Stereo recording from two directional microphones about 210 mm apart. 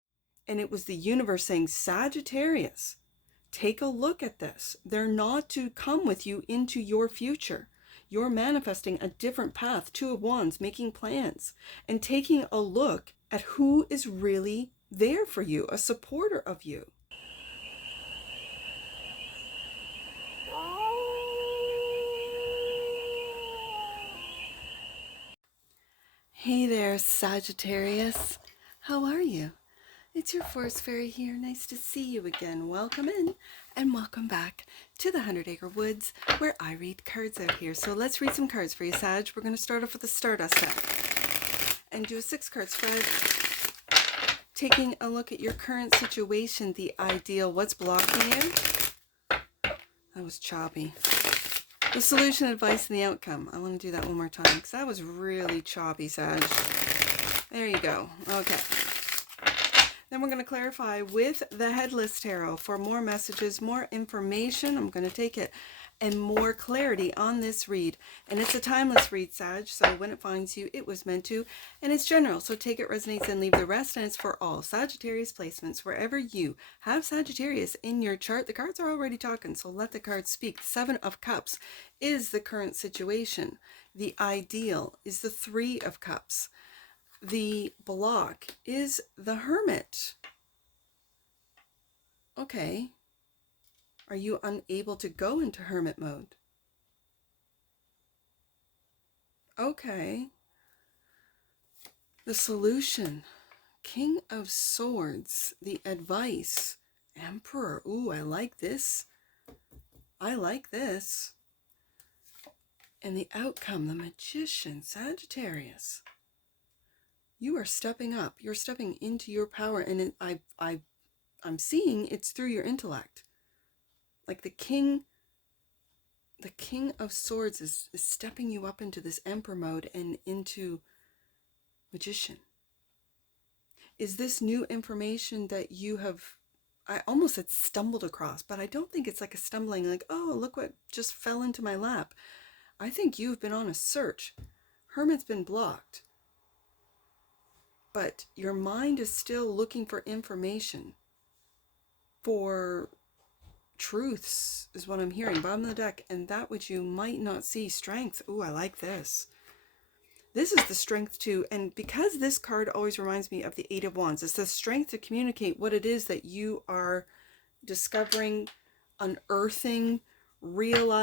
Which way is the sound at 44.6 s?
40° left (ahead or behind).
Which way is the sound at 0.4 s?
35° left (ahead or behind).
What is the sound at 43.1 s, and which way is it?
Crushing, 10° left (ahead or behind).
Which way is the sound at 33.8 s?
50° left (ahead or behind).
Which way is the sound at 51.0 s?
10° left (ahead or behind).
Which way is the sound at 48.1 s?
10° left (ahead or behind).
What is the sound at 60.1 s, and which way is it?
Speech, 45° left (ahead or behind).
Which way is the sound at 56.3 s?
10° left (ahead or behind).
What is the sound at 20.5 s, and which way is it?
Dog, 5° right (ahead or behind).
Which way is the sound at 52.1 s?
40° left (ahead or behind).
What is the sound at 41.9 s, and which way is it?
Speech, 40° left (ahead or behind).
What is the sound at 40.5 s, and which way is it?
Shuffling cards, 10° left (ahead or behind).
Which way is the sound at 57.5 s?
40° left (ahead or behind).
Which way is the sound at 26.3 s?
40° left (ahead or behind).